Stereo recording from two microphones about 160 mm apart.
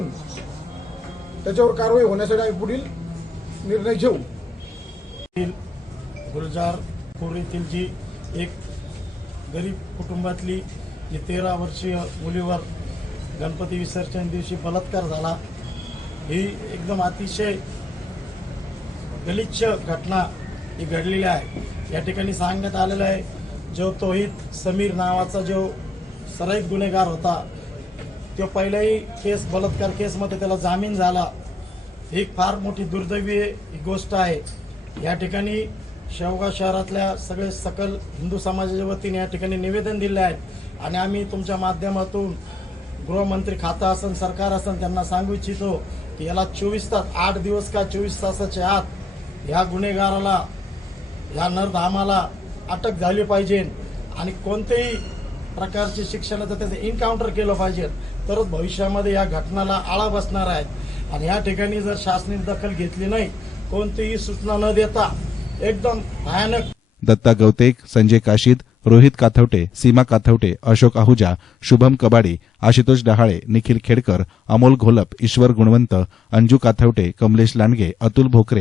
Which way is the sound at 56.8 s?
Centre (ahead or behind).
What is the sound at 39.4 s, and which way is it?
A man's voice, centre (ahead or behind).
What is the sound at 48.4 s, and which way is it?
Speech, 40° left (ahead or behind).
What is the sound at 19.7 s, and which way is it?
Speech, 5° left (ahead or behind).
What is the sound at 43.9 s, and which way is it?
Speech, 40° left (ahead or behind).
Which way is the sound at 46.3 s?
5° left (ahead or behind).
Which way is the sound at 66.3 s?
5° left (ahead or behind).